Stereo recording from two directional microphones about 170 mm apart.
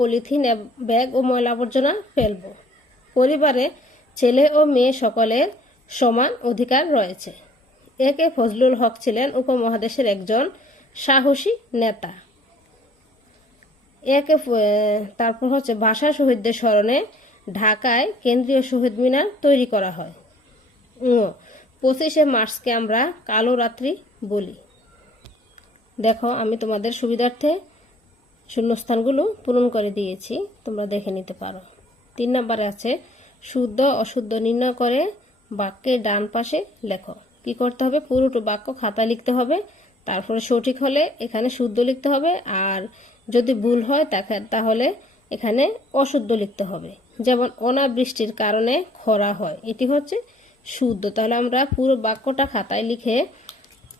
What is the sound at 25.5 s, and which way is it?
A woman's voice, 40° left (ahead or behind).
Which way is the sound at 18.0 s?
50° left (ahead or behind).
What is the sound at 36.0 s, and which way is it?
Speech, 45° left (ahead or behind).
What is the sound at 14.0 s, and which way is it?
Speech, 50° left (ahead or behind).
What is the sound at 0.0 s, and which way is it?
Speech, 45° left (ahead or behind).